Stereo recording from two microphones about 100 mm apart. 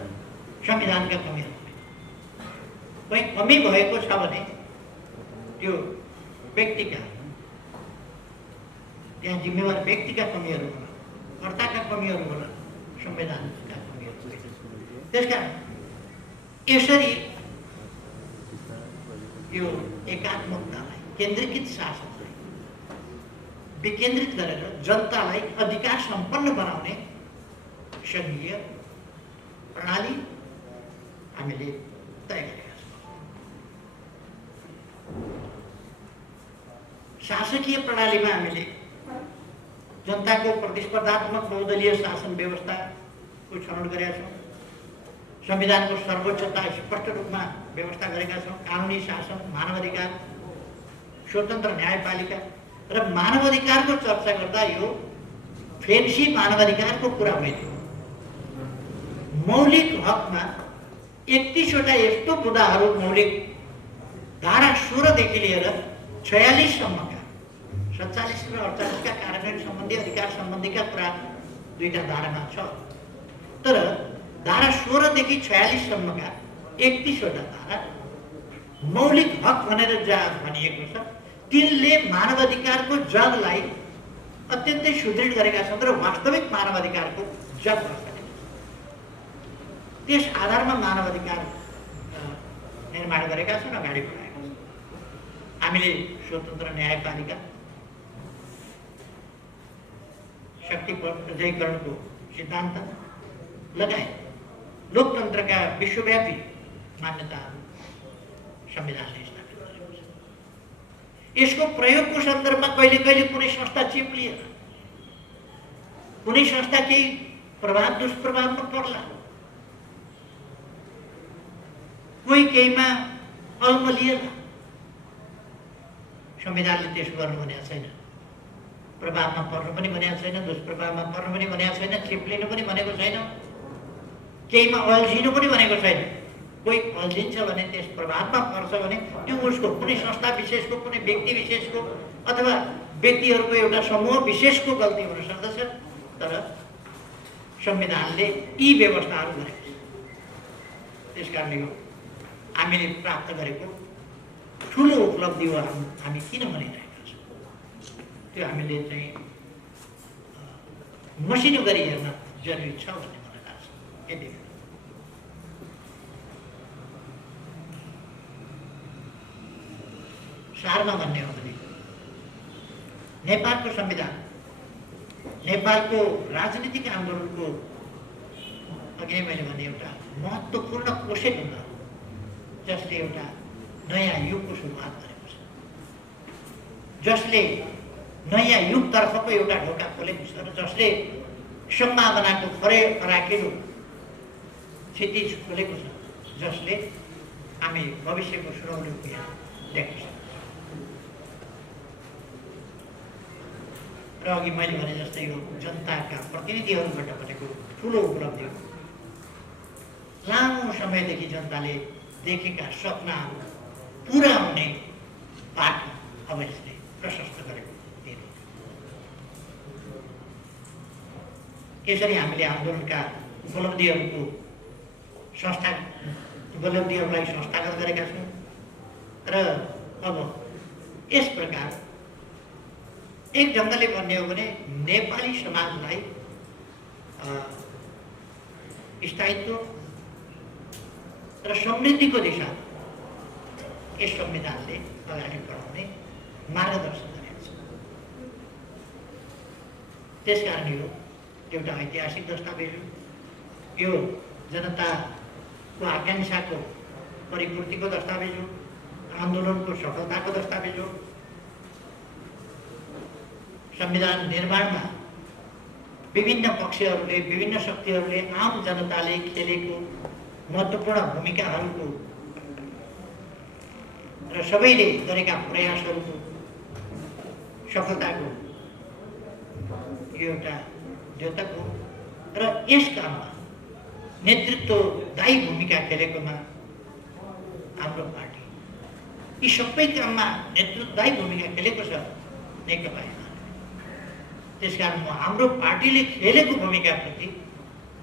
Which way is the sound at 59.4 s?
35° left (ahead or behind).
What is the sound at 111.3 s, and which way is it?
A man's voice, 35° left (ahead or behind).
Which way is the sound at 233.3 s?
35° left (ahead or behind).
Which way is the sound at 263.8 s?
35° left (ahead or behind).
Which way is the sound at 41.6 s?
35° left (ahead or behind).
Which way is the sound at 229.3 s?
35° left (ahead or behind).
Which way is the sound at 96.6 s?
35° left (ahead or behind).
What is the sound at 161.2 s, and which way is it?
A woman's voice, 35° left (ahead or behind).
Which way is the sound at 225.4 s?
35° left (ahead or behind).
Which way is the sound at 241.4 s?
35° left (ahead or behind).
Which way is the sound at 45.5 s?
35° left (ahead or behind).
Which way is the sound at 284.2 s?
35° left (ahead or behind).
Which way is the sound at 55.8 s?
35° left (ahead or behind).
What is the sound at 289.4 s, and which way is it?
A man's voice, 35° left (ahead or behind).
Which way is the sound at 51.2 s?
35° left (ahead or behind).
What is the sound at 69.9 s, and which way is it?
A woman's voice, 35° left (ahead or behind).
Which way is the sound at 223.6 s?
35° left (ahead or behind).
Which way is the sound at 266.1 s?
35° left (ahead or behind).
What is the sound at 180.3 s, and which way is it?
A woman's voice, 35° left (ahead or behind).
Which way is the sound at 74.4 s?
35° left (ahead or behind).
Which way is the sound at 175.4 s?
35° left (ahead or behind).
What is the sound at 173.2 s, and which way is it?
A woman's voice, 35° left (ahead or behind).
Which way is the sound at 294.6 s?
35° left (ahead or behind).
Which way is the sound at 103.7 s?
35° left (ahead or behind).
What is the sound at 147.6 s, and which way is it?
A man's voice, 35° left (ahead or behind).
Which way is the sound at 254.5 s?
35° left (ahead or behind).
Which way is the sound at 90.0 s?
35° left (ahead or behind).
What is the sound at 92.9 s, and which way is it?
A man's voice, 35° left (ahead or behind).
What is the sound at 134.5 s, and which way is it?
A man's voice, 35° left (ahead or behind).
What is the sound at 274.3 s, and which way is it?
A man's voice, 35° left (ahead or behind).